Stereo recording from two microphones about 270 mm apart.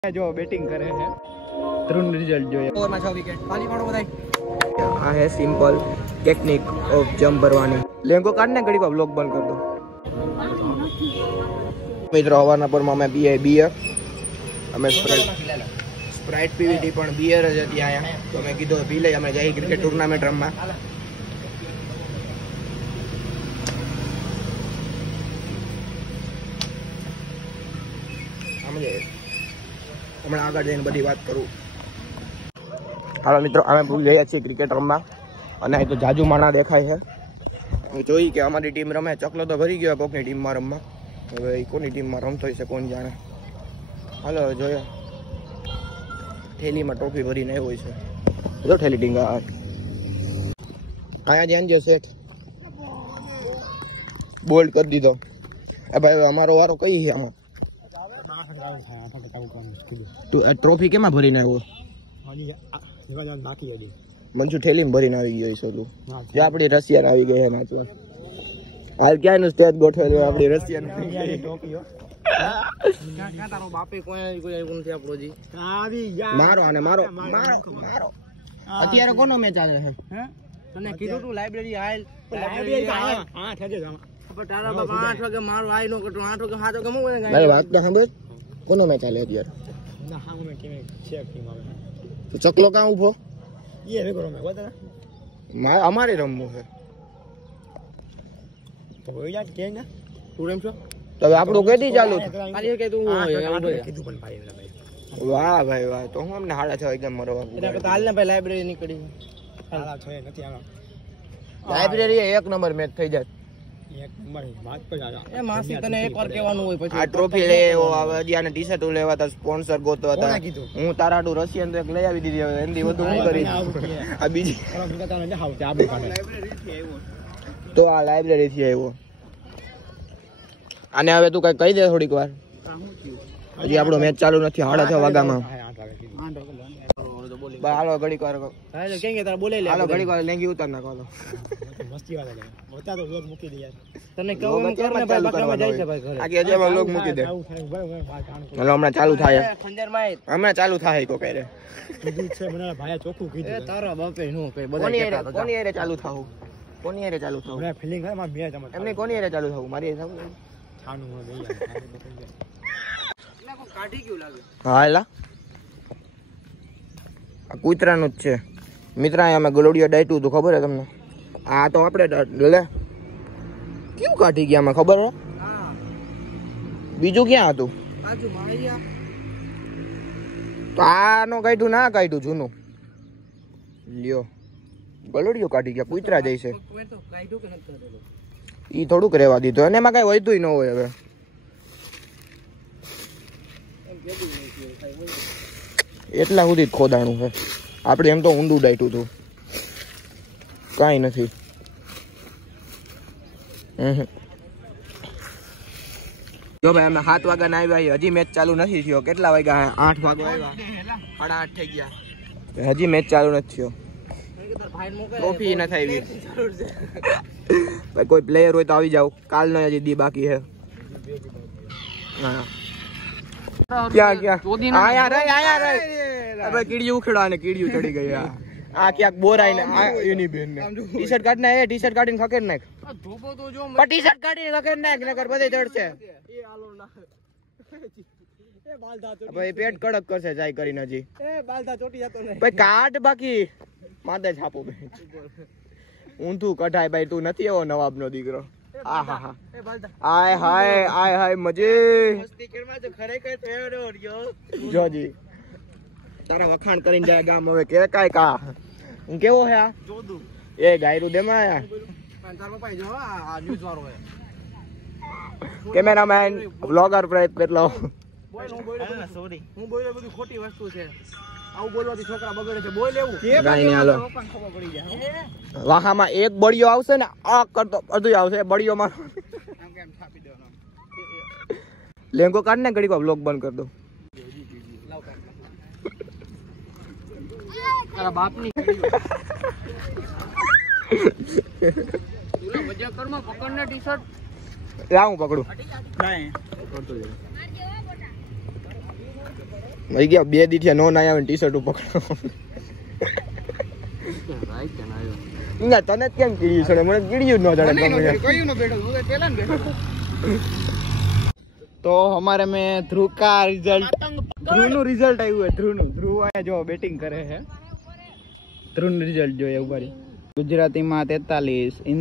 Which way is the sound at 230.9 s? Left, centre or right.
Left.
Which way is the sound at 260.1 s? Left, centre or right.
Left.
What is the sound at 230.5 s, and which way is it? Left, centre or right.
Speech, left.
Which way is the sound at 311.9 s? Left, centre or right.
Centre.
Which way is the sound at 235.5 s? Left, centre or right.
Left.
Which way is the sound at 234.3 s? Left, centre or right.
Left.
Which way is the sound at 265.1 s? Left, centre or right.
Centre.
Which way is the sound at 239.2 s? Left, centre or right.
Left.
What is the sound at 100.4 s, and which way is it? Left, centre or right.
Speech, right.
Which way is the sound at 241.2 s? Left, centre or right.
Right.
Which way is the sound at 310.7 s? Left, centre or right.
Left.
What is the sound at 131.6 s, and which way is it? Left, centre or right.
Speech, centre.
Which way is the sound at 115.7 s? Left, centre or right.
Centre.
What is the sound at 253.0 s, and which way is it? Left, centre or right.
Speech, left.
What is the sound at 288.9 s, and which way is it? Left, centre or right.
Speech, centre.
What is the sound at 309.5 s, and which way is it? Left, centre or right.
Speech, centre.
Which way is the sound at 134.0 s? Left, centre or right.
Centre.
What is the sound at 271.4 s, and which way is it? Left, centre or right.
A man's voice, centre.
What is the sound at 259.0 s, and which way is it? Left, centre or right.
Speech, left.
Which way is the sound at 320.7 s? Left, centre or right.
Centre.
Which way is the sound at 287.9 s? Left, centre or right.
Centre.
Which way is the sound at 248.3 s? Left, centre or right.
Centre.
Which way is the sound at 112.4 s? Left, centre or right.
Centre.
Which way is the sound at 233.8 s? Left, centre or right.
Left.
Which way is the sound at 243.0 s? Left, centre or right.
Left.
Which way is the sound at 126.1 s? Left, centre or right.
Centre.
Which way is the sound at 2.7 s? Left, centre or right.
Centre.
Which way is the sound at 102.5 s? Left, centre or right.
Centre.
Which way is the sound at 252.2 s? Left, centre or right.
Left.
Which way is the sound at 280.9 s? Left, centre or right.
Centre.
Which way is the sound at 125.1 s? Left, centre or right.
Right.